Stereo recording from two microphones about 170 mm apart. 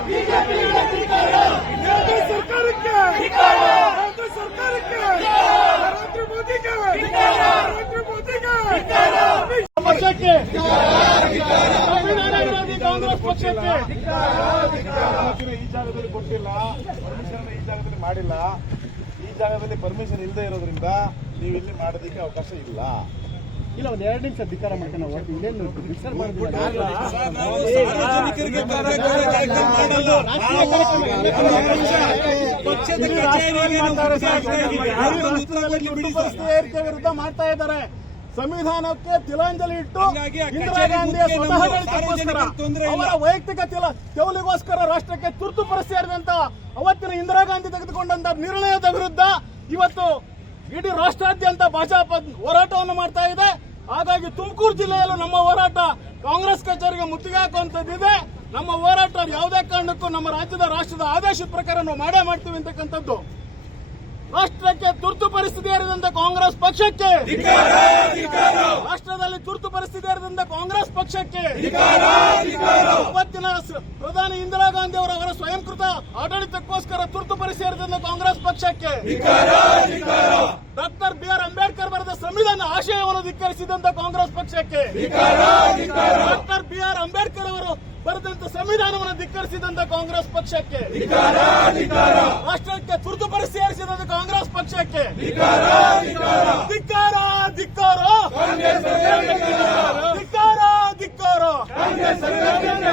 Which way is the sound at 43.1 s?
15° left (ahead or behind).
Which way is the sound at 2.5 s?
10° right (ahead or behind).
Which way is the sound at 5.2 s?
Centre (ahead or behind).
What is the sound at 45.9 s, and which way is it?
Speech, 5° left (ahead or behind).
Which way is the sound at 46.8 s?
20° left (ahead or behind).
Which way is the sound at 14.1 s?
15° right (ahead or behind).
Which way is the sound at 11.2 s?
90° right.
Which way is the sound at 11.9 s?
30° right (ahead or behind).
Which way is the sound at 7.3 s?
5° left (ahead or behind).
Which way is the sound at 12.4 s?
30° right (ahead or behind).